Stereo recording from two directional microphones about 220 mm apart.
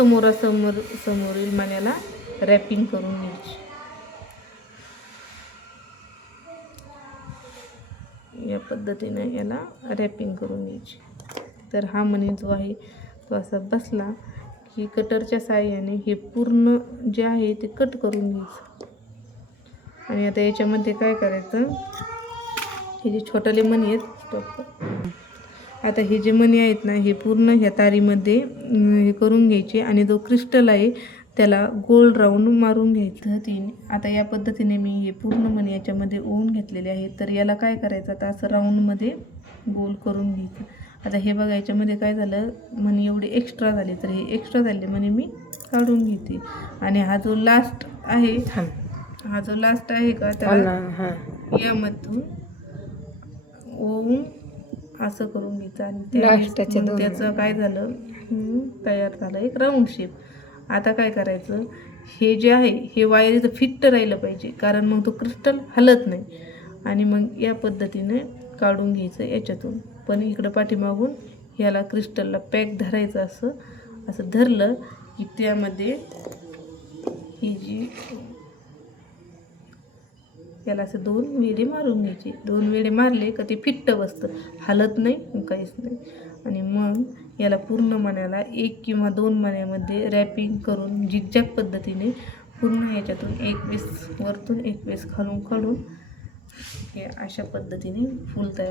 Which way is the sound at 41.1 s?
45° left (ahead or behind).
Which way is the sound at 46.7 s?
45° left (ahead or behind).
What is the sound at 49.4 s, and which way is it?
A woman's voice, 45° left (ahead or behind).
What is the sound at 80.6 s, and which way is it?
A woman's voice, 50° left (ahead or behind).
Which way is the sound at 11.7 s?
55° left (ahead or behind).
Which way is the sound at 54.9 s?
50° left (ahead or behind).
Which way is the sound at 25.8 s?
30° left (ahead or behind).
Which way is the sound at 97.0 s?
50° left (ahead or behind).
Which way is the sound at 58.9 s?
50° left (ahead or behind).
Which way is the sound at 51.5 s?
45° left (ahead or behind).